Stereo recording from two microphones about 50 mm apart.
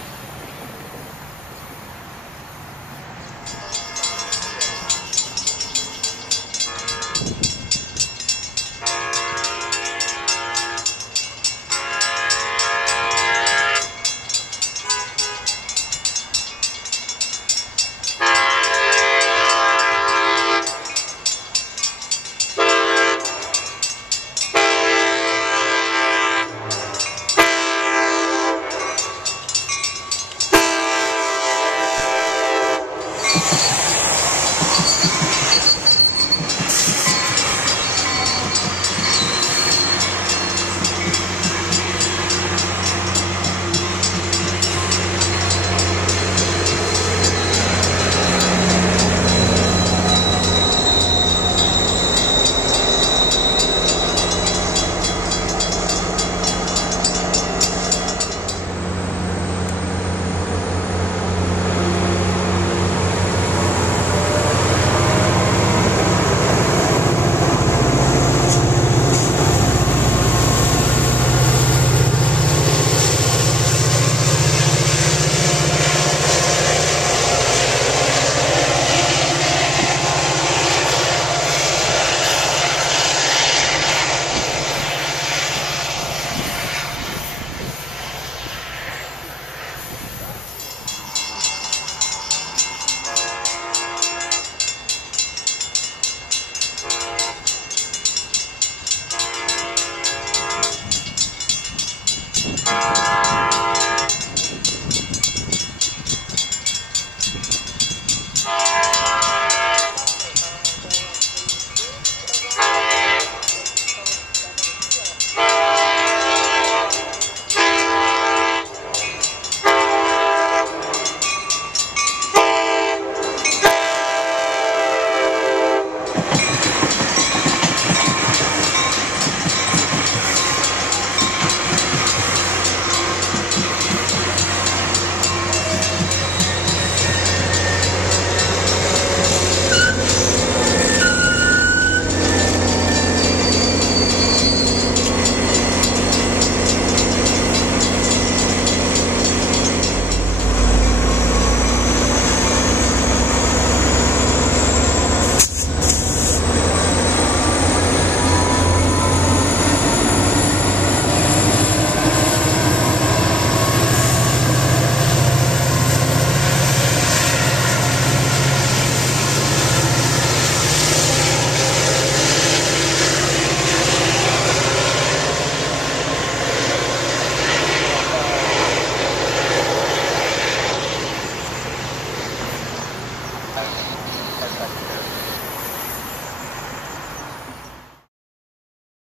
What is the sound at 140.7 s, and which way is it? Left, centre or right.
Vehicle, right.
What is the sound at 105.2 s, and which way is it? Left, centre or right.
Vehicle, centre.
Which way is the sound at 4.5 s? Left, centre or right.
Centre.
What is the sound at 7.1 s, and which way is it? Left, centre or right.
Train, centre.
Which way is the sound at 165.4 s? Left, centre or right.
Centre.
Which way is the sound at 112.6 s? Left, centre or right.
Centre.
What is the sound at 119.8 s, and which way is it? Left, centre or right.
Train, centre.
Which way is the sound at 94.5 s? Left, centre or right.
Centre.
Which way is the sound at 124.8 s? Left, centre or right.
Centre.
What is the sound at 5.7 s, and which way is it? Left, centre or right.
Train, centre.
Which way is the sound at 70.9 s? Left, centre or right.
Left.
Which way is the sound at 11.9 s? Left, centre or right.
Centre.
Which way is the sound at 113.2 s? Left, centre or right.
Left.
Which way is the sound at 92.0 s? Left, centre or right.
Centre.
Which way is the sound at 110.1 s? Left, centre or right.
Centre.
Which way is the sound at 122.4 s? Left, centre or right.
Centre.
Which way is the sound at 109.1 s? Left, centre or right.
Centre.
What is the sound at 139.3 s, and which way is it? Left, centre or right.
Vehicle, right.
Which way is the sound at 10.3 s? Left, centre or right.
Centre.